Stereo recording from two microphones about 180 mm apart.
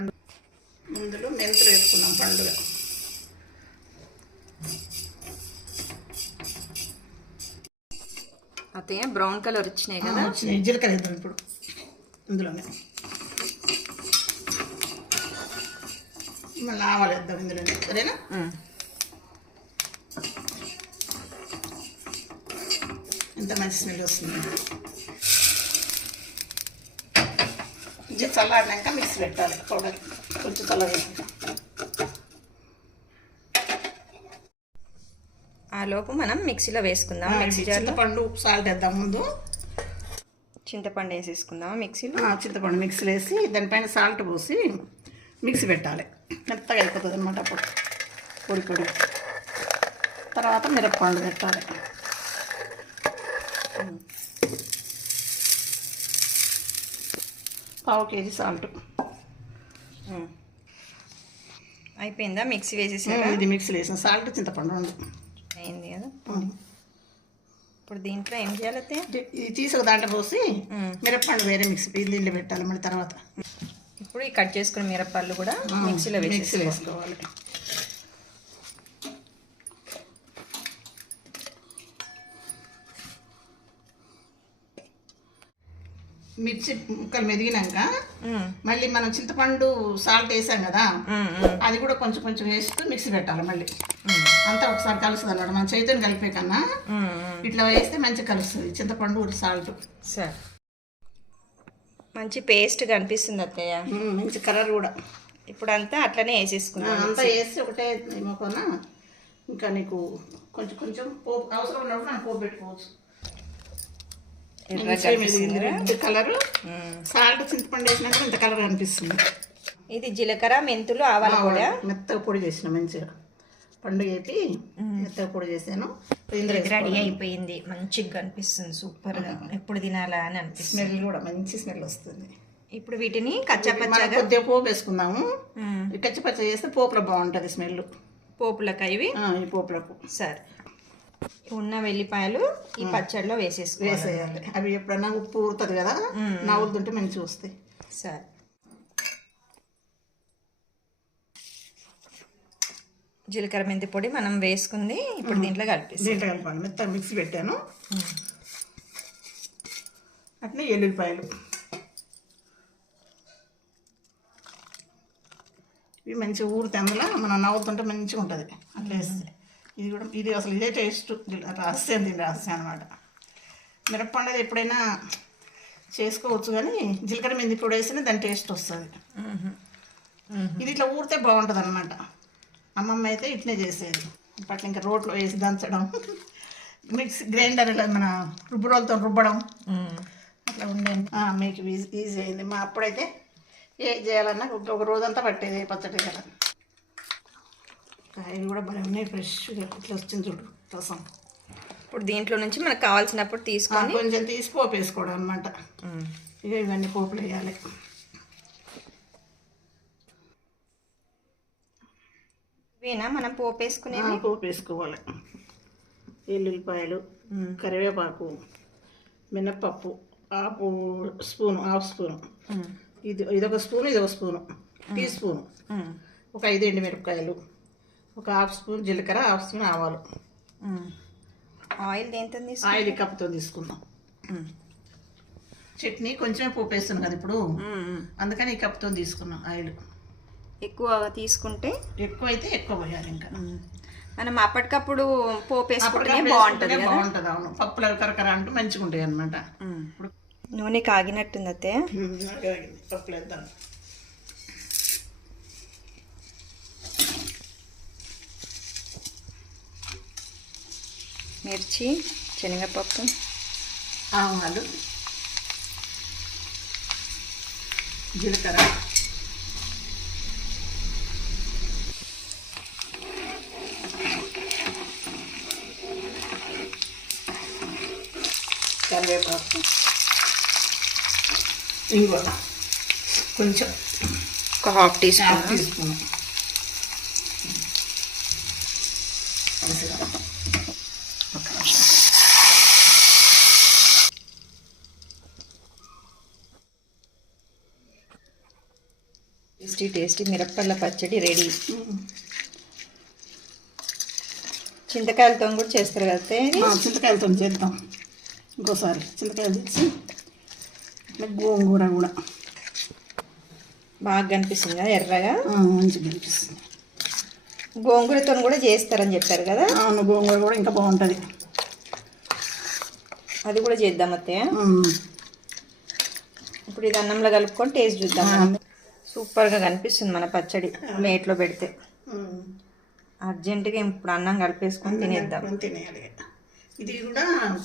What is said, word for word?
ఇందులో మెంతులు వేసుకున్నాం పండుగ. అదే బ్రౌన్ కలర్ వచ్చినాయి కదా, జీలకర్ర వేద్దాం ఇప్పుడు ఇందులోనే. మళ్ళీ ఆవాలు వేద్దాం ఇందులోనే, సరేనా? ఎంత మంచి స్మెల్ వస్తుంది. ఇది చల్లారినాక మిక్స్ పెట్టాలి పౌడర్, కొంచెం చల్లారి. ఆ లోపు మనం మిక్సీలో వేసుకుందాం. మిక్సీ చింతపండు సాల్ట్ వేద్దాం ముందు. చింతపండు వేసేసుకుందాం మిక్సీలో. చింతపండు మిక్సీలో వేసి దానిపైన సాల్ట్ పోసి మిక్సీ పెట్టాలి. మెత్తగా అయిపోతుంది అనమాట అప్పుడు పొడి పొడి. తర్వాత మిరపపండు పెట్టాలి. పావు కేజీ సాల్ట్ అయిపోయిందా? మిక్సీ వేసేసారా? ఇది మిక్సీ వేసిన సాల్ట్ చింతపండు రెండు అయింది కదా. ఇప్పుడు దీంట్లో ఏం చేయాలి? ఇది తీసి ఒక దాంట్లో పోసి మిరపపండు వేరే మిక్సీ దీంట్లో పెట్టాలి. మళ్ళీ తర్వాత ఇప్పుడు ఈ కట్ చేసుకుని మిరపపళ్ళు కూడా మిక్సీలో మిక్సీ వేసుకోవాలి. మిర్చి ముక్కలు మెదిగినాక మళ్ళీ మనం చింతపండు సాల్ట్ వేసాం కదా, అది కూడా కొంచెం కొంచెం వేస్తూ మిక్సీ పెట్టాలి. మళ్ళీ అంతా ఒకసారి కలుస్తుంది అన్నమాట. మనం చేతితో కలిపే కన్నా ఇట్లా వేస్తే మంచిగా కలుస్తుంది చింతపండు సాల్ట్. సార్ మంచి పేస్ట్ కనిపిస్తుంది అత్తయ్య, మంచి కలర్ కూడా. ఇప్పుడు అంతా అట్లనే వేసేసుకున్నాం. అంతా వేసి ఒకటే ఏమోకన్నా ఇంకా నీకు కొంచెం కొంచెం పోపు అవసరం ఉన్నప్పుడు మనం పోపు పెట్టుకోవచ్చు. కలరు సాల్ట్ చింతపండు వేసినాక ఇంత కలర్ కనిపిస్తుంది. ఇది జీలకర్ర మెంతులు ఆవాల కూడా మెత్తగా పొడి చేసిన మంచిగా పండు వేపి మెత్తగా పొడి చేసాను. రెడీ అయిపోయింది. మంచిగా కనిపిస్తుంది, సూపర్గా. ఎప్పుడు తినాలా అని అనిపిస్తుంది. స్మెల్ కూడా మంచి స్మెల్ వస్తుంది. ఇప్పుడు వీటిని కచ్చపచ్చగా కొద్దిగా పోపు వేసుకుందాము. కచ్చపచ్చ చేస్తే పోపులో బాగుంటుంది స్మెల్. పోపులకు ఇవి ఈ పోపులకు సరే ఉన్న వెల్లిపాయలు ఈ పచ్చడిలో వేసేసి వేసేయాలి. అవి ఎప్పుడన్నా ఉప్పు ఊరుతుంది కదా, నవ్వులుతుంటే మంచిగా వస్తాయి. సరే జీలకర్ర మెంతి పొడి మనం వేసుకుంది ఇప్పుడు దీంట్లో కలిపేసి దీంట్లో కలపాలి. మెత్తగా మిక్సీ పెట్టాను. అట్లే ఎల్లుల్లిపాయలు ఇవి మంచిగా ఊరితే అందులో మనం నవ్వుతుంటే మంచిగా ఉంటుంది. అట్లా వేస్తే ఇది కూడా ఇది అసలు ఇదే టేస్ట్. రహస్యం దీని రహస్యం అనమాట. మిరప్పండు ఎప్పుడైనా చేసుకోవచ్చు, కానీ జీలకర్ర మెంతి పొడి వేస్తేనే దాని టేస్ట్ వస్తుంది. ఇది ఇట్లా ఊరితే బాగుంటుంది అనమాట. అమ్మమ్మ అయితే ఇట్లనే చేసేది. ఇప్పట్లో ఇంకా రోట్లో వేసి దంచడం, మిక్సీ గ్రైండర్ మన రుబ్బురోలతో రుబ్బడం అట్లా ఉండేది. మీకు ఈజీ ఈజీ అయింది. మా అప్పుడైతే ఏ చేయాలన్నా ఒక రోజంతా పట్టేది పచ్చడి కదా. కాయలు కూడా బాగా ఉన్నాయి, ఫ్రెష్గా ఇట్లా వచ్చింది చూడు రసం. ఇప్పుడు దీంట్లో నుంచి మనకు కావాల్సినప్పుడు తీసుకొని కొంచెం తీసి పోపు వేసుకోవడం అనమాట. ఇక ఇవన్నీ పోపులు వేయాలి. ఇవేనా మనం పోపు వేసుకునే? పోపు వేసుకోవాలి. ఎల్లుల్లిపాయలు, కరివేపాకు, మినప్పప్పు హాఫ్ స్పూను హాఫ్ స్పూను ఇది ఇదొక స్పూను ఇదొక స్పూను టీ స్పూను, ఒక ఐదు ఎండుమిరపకాయలు, ఒక హాఫ్ స్పూన్ జీలకర్ర, హాఫ్ స్పూన్ ఆవాలు. ఆయిల్ దేంతో తీసుకుంటాం? ఆయిల్ కప్తో తీసుకుందాం. చట్నీ కొంచెమే పోపు వేస్తున్నాం కదా ఇప్పుడు, అందుకని ఈ కప్తో తీసుకున్నాం. ఆయిల్ ఎక్కువ తీసుకుంటే ఎక్కువ అయితే ఎక్కువ పోయాలి. ఇంకా మనం అప్పటికప్పుడు పోపు వేసుకుంటే బాగుంటుంది బాగుంటుంది అవును. పప్పులు కరకర అంటూ మంచిగా ఉంటాయి అనమాట. ఇప్పుడు నూనె కాగినట్టుంది అయితే పప్పులు వేద్దాం. మిర్చి, శనగపప్పు, ఆవాలు, జీలకర్ర, కరివేపాకు, ఇంగువ కొంచెం ఒక half tea spoon tea spoon tasty tasty మిరప్పళ్ళ పచ్చడి రెడీ. చింతకాయలతో కూడా చేస్తారు కదా? చింతకాయలతో చేద్దాం ఇంకోసారి. చింతకాయలు తెచ్చి గోంగూర కూడా బాగా కనిపిస్తుంది కదా ఎర్రగా, మంచిగా కనిపిస్తుంది. గోంగూరతో కూడా చేస్తారని చెప్పారు కదా? అవును, గోంగూర కూడా ఇంకా బాగుంటుంది. అది కూడా చేద్దాం అత్తయ్య. ఇప్పుడు ఇది అన్నంలో కలుపుకొని టేస్ట్ చూద్దాం. సూపర్గా కనిపిస్తుంది మన పచ్చడి ప్లేట్లో పెడితే. అర్జెంటుగా ఇప్పుడు అన్నం కలిపేసుకొని తినేద్దాం. తినేయాలి. ఇది కూడా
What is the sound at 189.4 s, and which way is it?
Speech, 5° left (ahead or behind).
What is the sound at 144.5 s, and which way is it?
Speech, 45° left (ahead or behind).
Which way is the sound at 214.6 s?
30° left (ahead or behind).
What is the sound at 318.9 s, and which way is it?
Speech, 15° right (ahead or behind).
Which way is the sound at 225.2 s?
55° left (ahead or behind).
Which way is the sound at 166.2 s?
50° left (ahead or behind).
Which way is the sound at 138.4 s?
Centre (ahead or behind).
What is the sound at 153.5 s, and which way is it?
Speech, 5° left (ahead or behind).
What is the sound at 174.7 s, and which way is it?
Speech, 20° left (ahead or behind).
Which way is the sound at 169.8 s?
45° left (ahead or behind).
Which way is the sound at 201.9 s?
5° left (ahead or behind).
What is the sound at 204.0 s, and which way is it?
Speech, 35° left (ahead or behind).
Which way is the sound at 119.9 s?
Centre (ahead or behind).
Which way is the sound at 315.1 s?
5° right (ahead or behind).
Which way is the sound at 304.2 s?
35° left (ahead or behind).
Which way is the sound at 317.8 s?
Centre (ahead or behind).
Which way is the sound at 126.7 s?
10° left (ahead or behind).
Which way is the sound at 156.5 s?
15° left (ahead or behind).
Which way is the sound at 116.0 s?
50° left (ahead or behind).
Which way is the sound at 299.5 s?
Centre (ahead or behind).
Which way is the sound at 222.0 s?
50° left (ahead or behind).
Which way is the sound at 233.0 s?
50° left (ahead or behind).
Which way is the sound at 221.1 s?
30° left (ahead or behind).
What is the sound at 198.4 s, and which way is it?
Speech, 35° left (ahead or behind).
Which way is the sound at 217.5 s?
20° left (ahead or behind).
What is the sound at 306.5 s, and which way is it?
Speech, 45° right (ahead or behind).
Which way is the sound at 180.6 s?
40° left (ahead or behind).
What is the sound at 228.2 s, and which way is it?
A woman's voice, 45° left (ahead or behind).